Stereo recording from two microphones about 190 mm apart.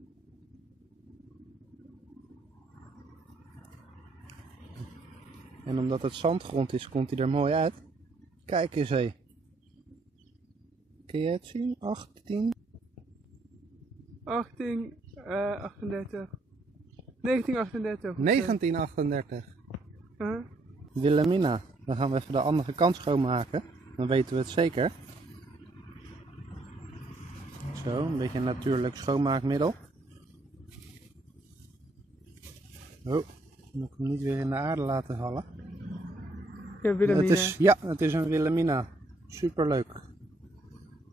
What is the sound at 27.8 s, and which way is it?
Speech, 20° right (ahead or behind).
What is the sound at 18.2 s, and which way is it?
Speech, 45° right (ahead or behind).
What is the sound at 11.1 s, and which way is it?
Speech, 25° right (ahead or behind).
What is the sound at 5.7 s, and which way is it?
Speech, 25° right (ahead or behind).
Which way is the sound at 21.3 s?
25° right (ahead or behind).